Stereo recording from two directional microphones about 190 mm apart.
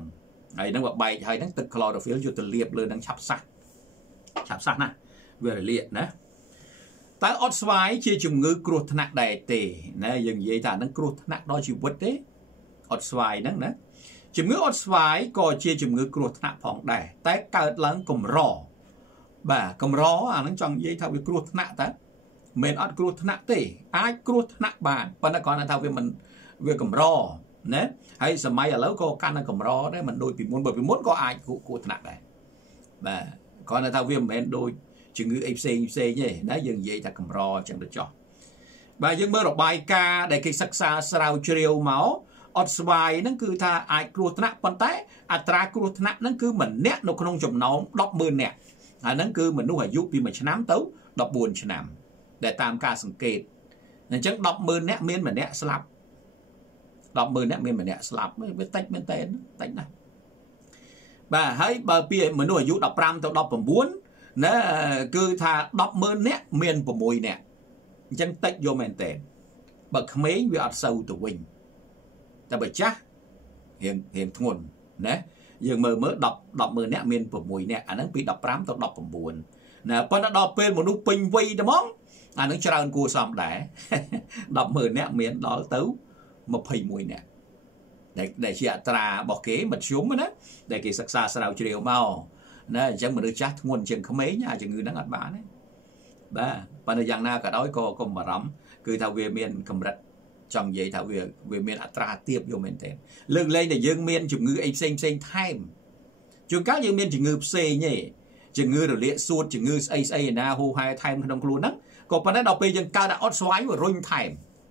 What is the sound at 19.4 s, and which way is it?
Speech, 15° right (ahead or behind).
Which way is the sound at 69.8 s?
15° right (ahead or behind).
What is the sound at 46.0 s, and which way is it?
Speech, 15° right (ahead or behind).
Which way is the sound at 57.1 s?
15° right (ahead or behind).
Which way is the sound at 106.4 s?
15° right (ahead or behind).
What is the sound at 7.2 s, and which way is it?
Speech, 15° right (ahead or behind).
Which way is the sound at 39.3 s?
10° right (ahead or behind).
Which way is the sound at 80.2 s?
15° right (ahead or behind).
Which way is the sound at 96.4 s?
15° right (ahead or behind).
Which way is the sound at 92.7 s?
20° right (ahead or behind).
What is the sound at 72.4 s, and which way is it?
Speech, 15° right (ahead or behind).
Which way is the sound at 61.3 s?
15° right (ahead or behind).